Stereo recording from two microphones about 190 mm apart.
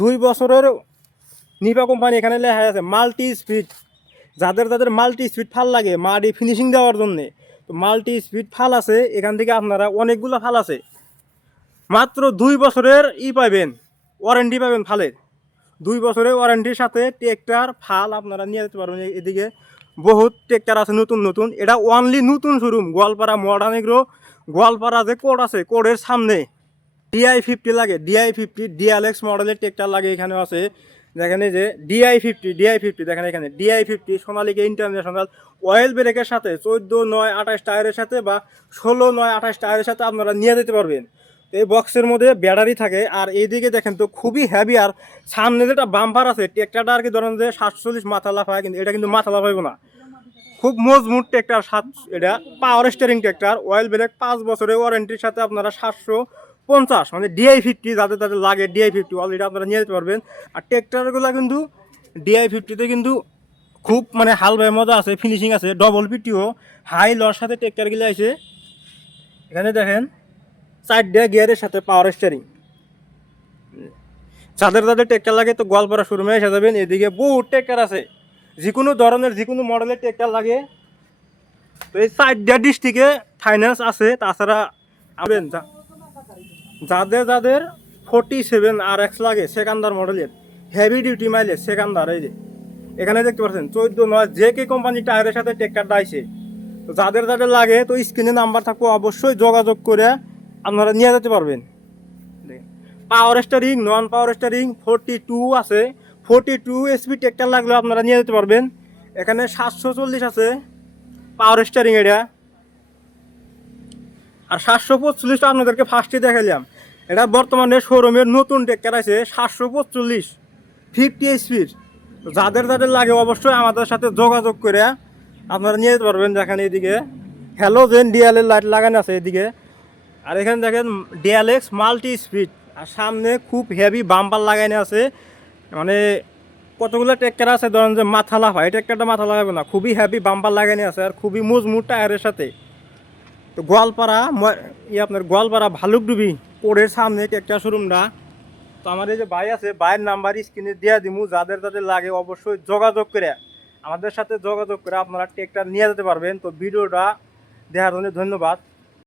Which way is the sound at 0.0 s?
15° left (ahead or behind).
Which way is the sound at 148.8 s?
35° left (ahead or behind).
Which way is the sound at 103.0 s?
10° left (ahead or behind).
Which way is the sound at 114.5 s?
10° left (ahead or behind).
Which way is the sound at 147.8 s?
55° left (ahead or behind).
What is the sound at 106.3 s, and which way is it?
A man's voice, 20° left (ahead or behind).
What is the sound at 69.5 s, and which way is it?
Speech, 10° left (ahead or behind).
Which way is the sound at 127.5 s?
15° right (ahead or behind).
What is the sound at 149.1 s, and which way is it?
Speech, 10° left (ahead or behind).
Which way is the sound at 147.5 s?
35° left (ahead or behind).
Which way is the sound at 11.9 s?
Centre (ahead or behind).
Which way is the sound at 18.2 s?
25° left (ahead or behind).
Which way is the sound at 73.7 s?
10° left (ahead or behind).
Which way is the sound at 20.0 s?
Centre (ahead or behind).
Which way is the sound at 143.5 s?
15° left (ahead or behind).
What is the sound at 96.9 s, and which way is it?
A man's voice, 15° left (ahead or behind).